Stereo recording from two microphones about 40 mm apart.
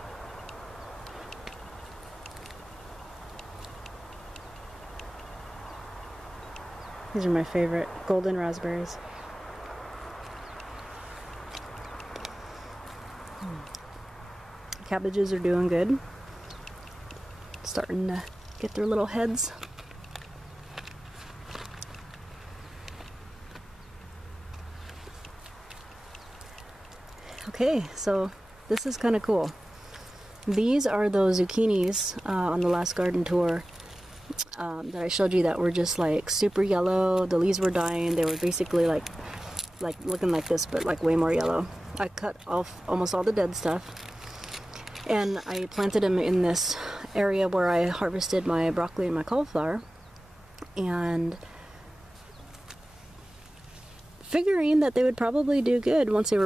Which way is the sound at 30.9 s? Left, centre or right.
Right.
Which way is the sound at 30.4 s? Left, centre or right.
Centre.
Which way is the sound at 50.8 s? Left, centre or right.
Right.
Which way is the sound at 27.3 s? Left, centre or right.
Centre.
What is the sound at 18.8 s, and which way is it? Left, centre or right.
Speech, centre.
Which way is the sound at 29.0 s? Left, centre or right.
Centre.